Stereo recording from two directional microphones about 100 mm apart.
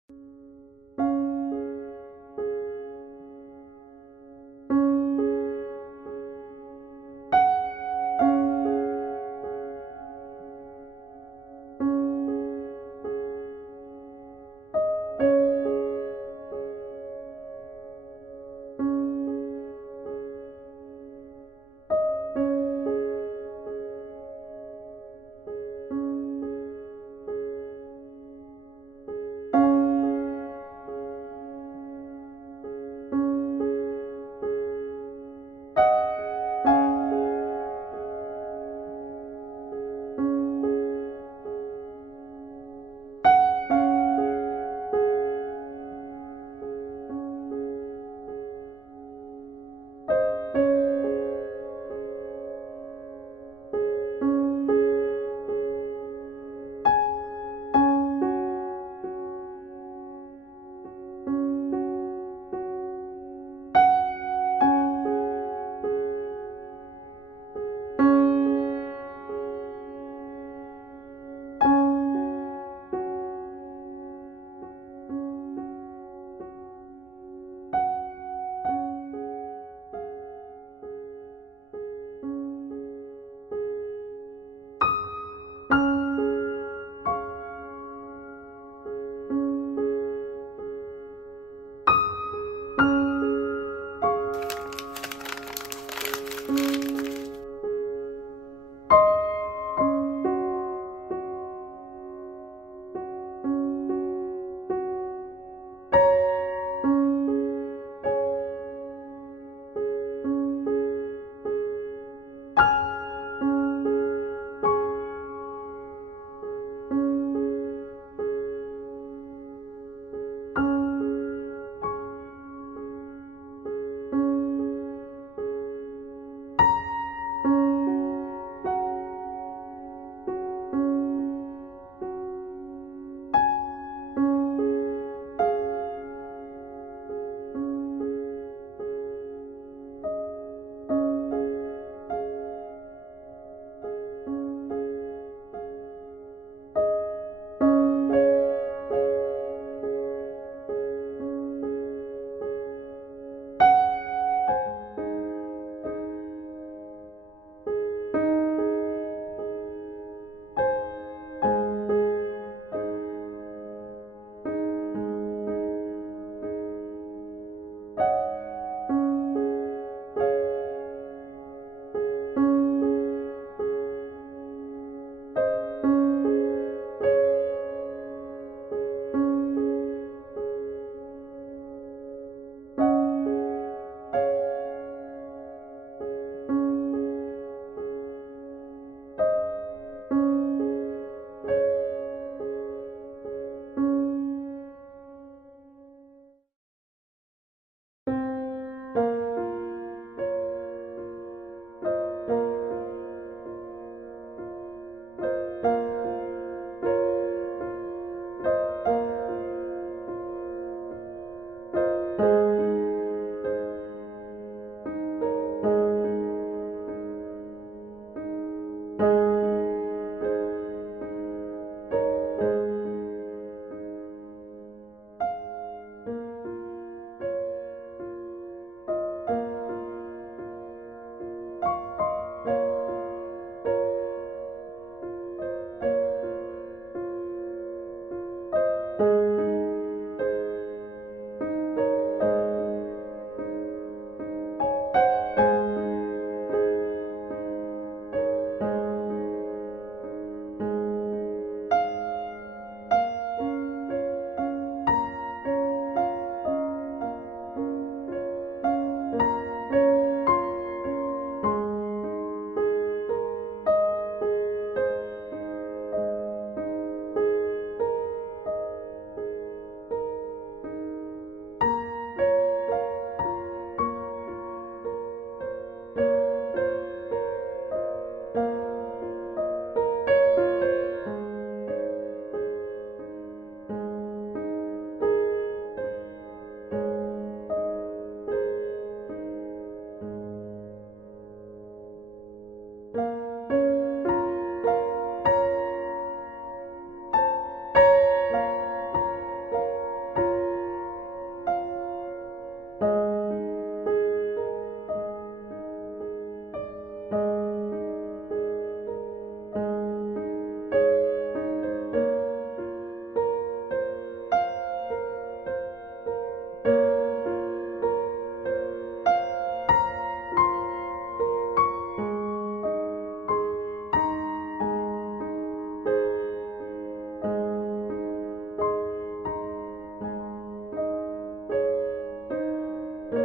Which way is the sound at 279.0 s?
40° left (ahead or behind).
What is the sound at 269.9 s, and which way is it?
Music, 40° left (ahead or behind).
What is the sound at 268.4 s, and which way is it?
Music, 40° left (ahead or behind).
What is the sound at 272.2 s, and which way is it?
Music, 35° left (ahead or behind).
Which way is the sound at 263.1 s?
40° left (ahead or behind).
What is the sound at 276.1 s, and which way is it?
Music, 35° left (ahead or behind).